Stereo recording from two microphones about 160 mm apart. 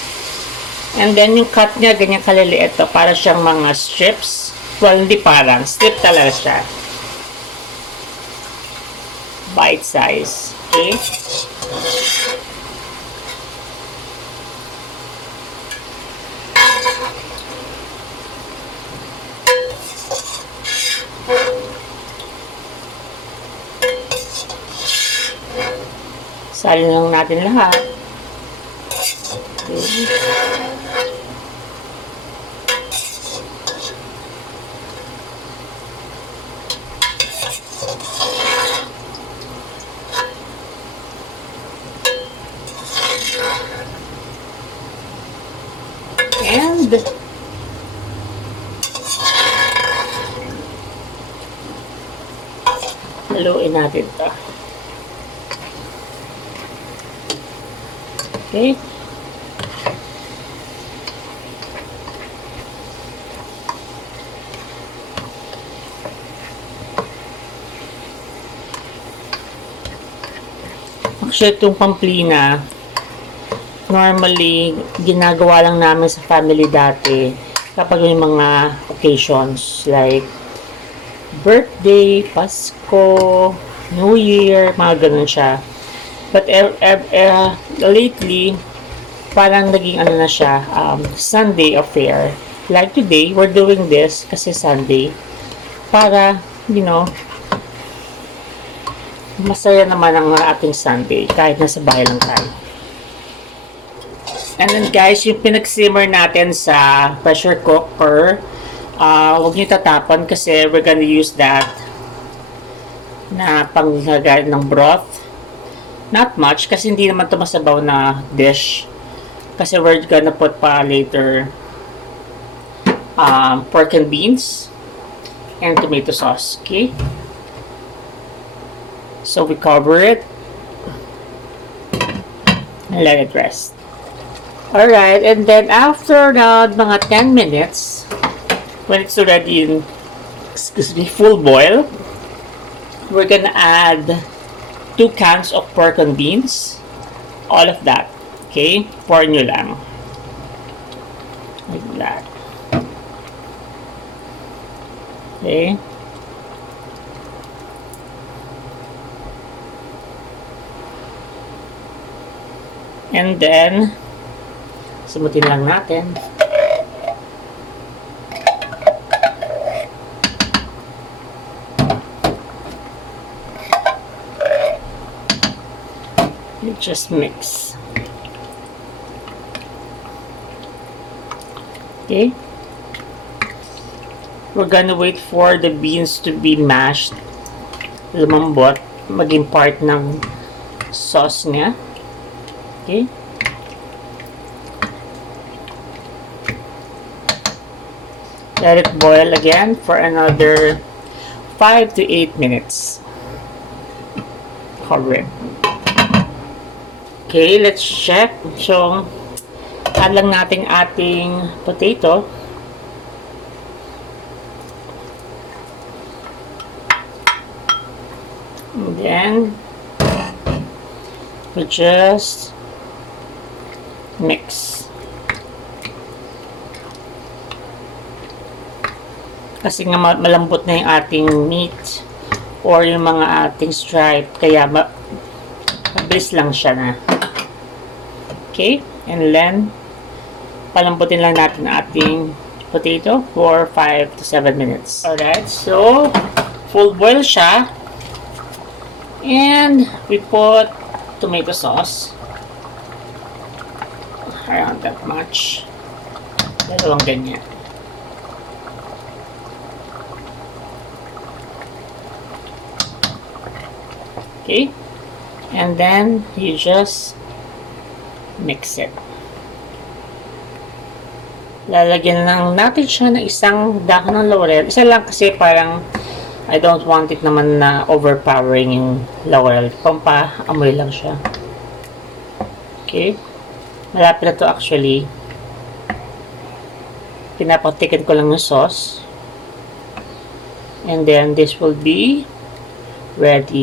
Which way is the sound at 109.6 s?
50° left (ahead or behind).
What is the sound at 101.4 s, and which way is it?
Speech, 55° left (ahead or behind).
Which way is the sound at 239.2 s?
50° left (ahead or behind).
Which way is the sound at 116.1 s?
60° left (ahead or behind).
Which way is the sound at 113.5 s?
55° left (ahead or behind).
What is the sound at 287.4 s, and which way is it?
Speech, 45° left (ahead or behind).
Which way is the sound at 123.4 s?
55° left (ahead or behind).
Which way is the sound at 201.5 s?
45° left (ahead or behind).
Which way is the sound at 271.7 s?
45° left (ahead or behind).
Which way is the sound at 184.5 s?
55° left (ahead or behind).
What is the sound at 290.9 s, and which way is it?
Speech, 50° left (ahead or behind).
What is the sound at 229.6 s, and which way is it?
Speech, 40° left (ahead or behind).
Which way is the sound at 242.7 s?
45° left (ahead or behind).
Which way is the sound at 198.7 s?
50° left (ahead or behind).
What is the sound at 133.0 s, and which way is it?
Speech, 40° left (ahead or behind).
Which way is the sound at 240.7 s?
45° left (ahead or behind).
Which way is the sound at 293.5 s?
50° left (ahead or behind).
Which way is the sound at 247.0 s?
45° left (ahead or behind).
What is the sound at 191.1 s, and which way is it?
Speech, 55° left (ahead or behind).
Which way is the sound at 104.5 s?
55° left (ahead or behind).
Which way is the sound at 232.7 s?
40° left (ahead or behind).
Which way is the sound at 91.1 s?
55° left (ahead or behind).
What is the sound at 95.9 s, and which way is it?
Speech, 65° left (ahead or behind).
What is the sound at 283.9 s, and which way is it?
Speech, 50° left (ahead or behind).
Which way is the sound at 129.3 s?
45° left (ahead or behind).